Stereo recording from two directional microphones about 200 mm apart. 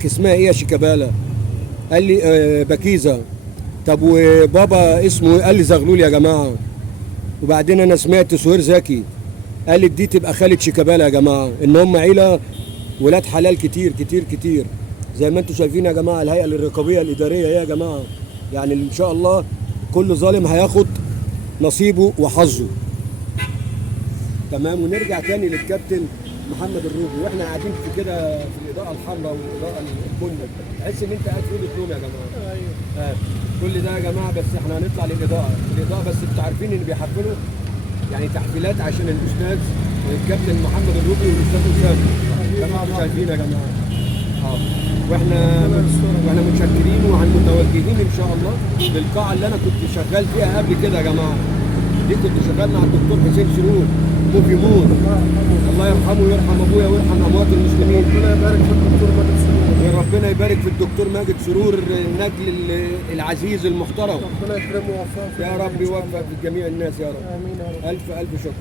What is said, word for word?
اسمها ايه يا شيكابالا؟ قال لي آه بكيزه. طب وبابا اسمه ايه؟ قال لي زغلول يا جماعه. وبعدين انا سمعت سهير زكي قالت دي تبقى خالة شيكابالا يا جماعه، ان هم عيله ولاد حلال كتير كتير كتير زي ما انتم شايفين يا جماعه. الهيئه الرقابيه الاداريه ايه يا جماعه؟ يعني ان شاء الله كل ظالم هياخد نصيبه وحظه. تمام. ونرجع تاني للكابتن محمد الروبي، واحنا قاعدين في كده في الاضاءه الحمراء والاضاءه البني، تحس ان انت قاعد في اوضه نوم يا جماعه. ايوه. آه. كل ده يا جماعه بس احنا هنطلع للاضاءه، الاضاءه بس انتوا عارفين ان بيحفلوا يعني تحفيلات عشان الاستاذ الكابتن محمد الروبي والاستاذ اسامه. جماعه شايفين يا جماعه. اه. واحنا واحنا متشكرين ومتوجهين ان شاء الله للقاعه اللي انا كنت شغال فيها قبل كده يا جماعه. دي كنت شغال مع الدكتور حسين سرور موفي مون، الله يرحمه ويرحم ابويا ويرحم اموات المسلمين. ربنا يبارك في الدكتور ماجد سرور. ربنا يبارك في الدكتور ماجد سرور النجل العزيز المحترم. ربنا يكرمه ويوفقه يا رب، يوفق جميع الناس يا رب. امين يا رب. الف الف شكر.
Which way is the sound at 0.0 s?
50° right (ahead or behind).